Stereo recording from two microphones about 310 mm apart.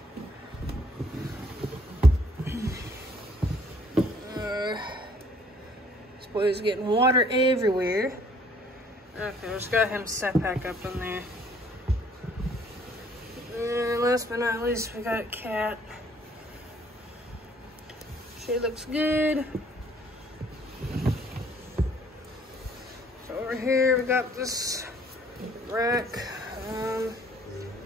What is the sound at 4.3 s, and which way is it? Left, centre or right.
Wail, centre.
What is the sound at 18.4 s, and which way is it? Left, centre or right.
Speech, centre.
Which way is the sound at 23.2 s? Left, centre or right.
Centre.